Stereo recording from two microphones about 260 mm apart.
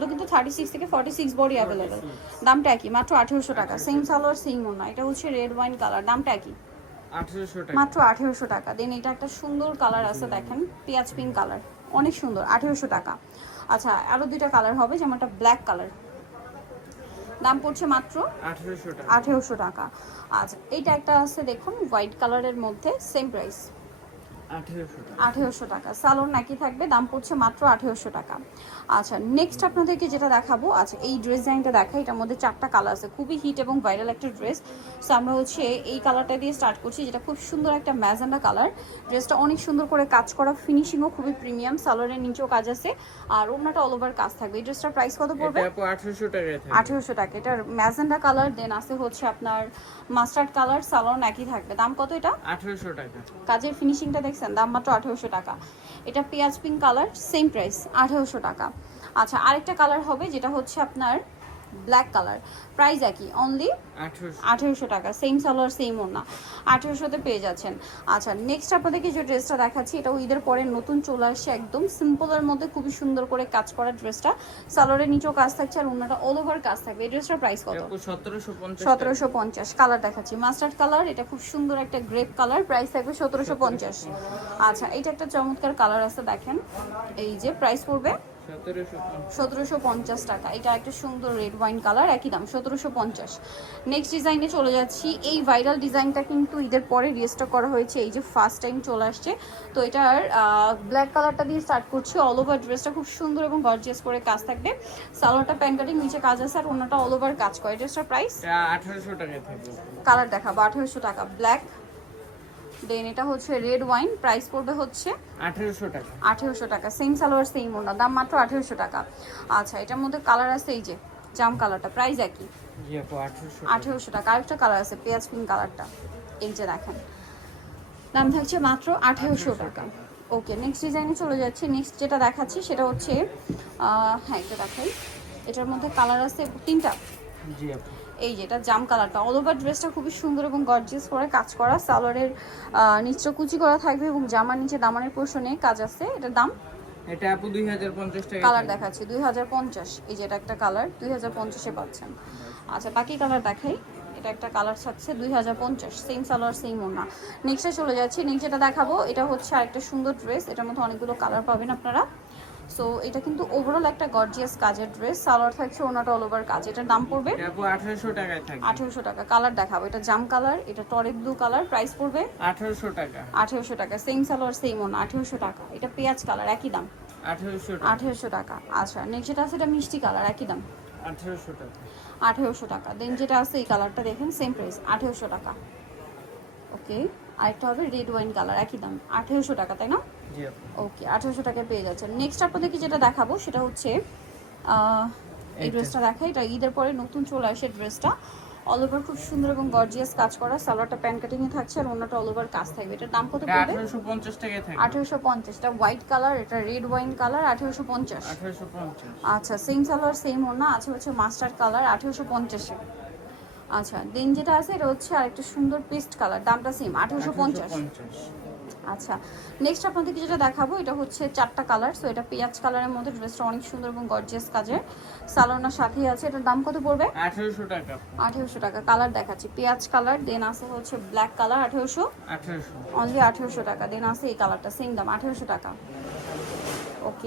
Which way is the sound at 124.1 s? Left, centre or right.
Centre.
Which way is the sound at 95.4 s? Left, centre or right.
Centre.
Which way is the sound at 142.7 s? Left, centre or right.
Centre.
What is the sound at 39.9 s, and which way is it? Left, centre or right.
A woman's voice, centre.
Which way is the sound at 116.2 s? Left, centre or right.
Centre.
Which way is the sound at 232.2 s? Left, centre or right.
Centre.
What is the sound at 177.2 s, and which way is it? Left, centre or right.
Speech, centre.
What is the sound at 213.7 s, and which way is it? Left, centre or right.
A woman's voice, right.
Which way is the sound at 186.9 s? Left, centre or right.
Right.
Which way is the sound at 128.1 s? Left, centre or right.
Right.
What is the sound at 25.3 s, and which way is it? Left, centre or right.
A woman's voice, right.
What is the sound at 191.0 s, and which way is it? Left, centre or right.
A woman's voice, right.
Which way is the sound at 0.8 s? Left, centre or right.
Right.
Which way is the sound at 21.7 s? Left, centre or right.
Centre.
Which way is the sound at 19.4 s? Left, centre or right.
Centre.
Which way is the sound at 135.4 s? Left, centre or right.
Right.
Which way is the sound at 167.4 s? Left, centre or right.
Centre.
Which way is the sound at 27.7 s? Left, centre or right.
Right.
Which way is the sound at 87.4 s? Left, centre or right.
Right.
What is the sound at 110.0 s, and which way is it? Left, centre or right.
A woman's voice, centre.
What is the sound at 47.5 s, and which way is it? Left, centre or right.
A woman's voice, centre.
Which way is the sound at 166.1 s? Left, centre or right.
Centre.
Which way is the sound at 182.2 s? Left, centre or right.
Right.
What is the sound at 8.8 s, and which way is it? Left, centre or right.
A woman's voice, right.